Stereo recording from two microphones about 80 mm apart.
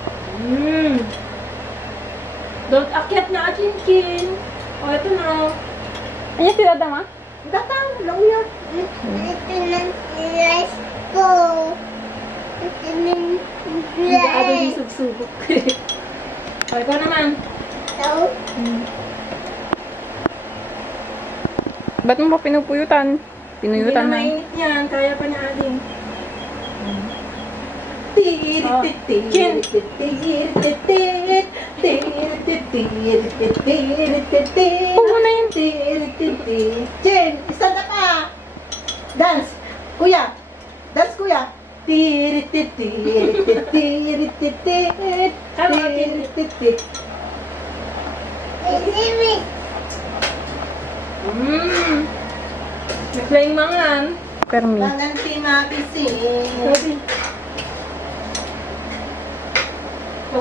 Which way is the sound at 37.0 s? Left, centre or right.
Left.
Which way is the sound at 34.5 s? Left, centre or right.
Left.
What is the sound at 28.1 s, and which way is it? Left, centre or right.
A woman's voice, left.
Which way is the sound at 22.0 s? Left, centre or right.
Centre.